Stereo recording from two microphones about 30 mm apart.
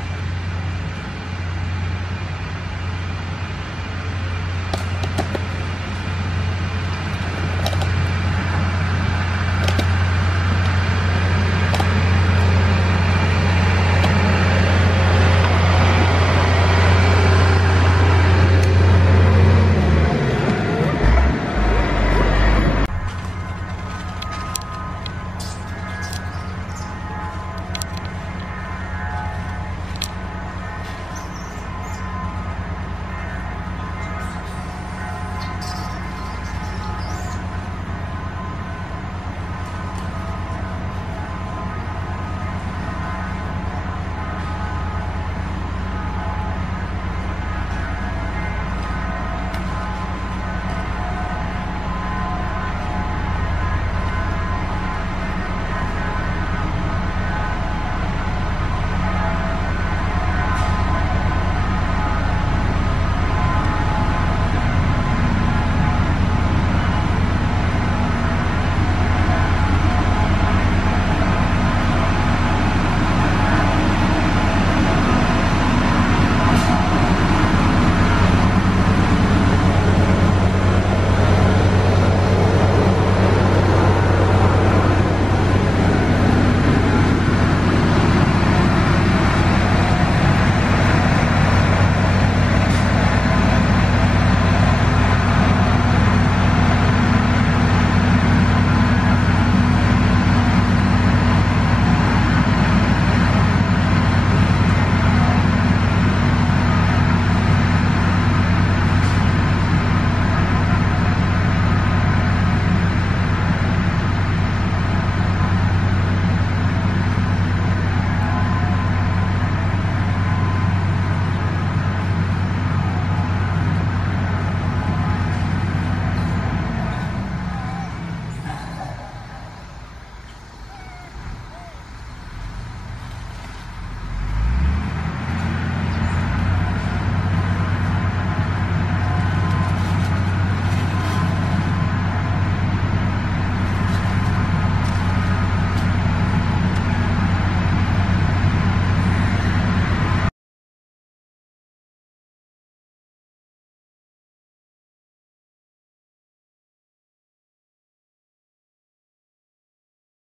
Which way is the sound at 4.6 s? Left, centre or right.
Centre.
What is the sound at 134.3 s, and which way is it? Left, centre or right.
Vehicle, centre.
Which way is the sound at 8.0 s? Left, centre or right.
Right.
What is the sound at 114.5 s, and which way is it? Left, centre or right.
Vehicle, left.